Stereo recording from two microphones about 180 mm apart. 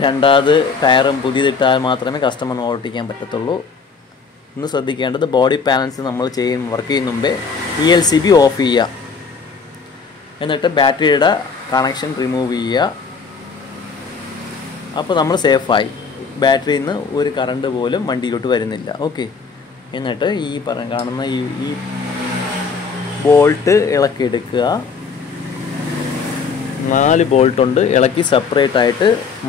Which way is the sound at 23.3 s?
15° left (ahead or behind).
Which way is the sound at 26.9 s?
40° left (ahead or behind).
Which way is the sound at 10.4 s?
25° left (ahead or behind).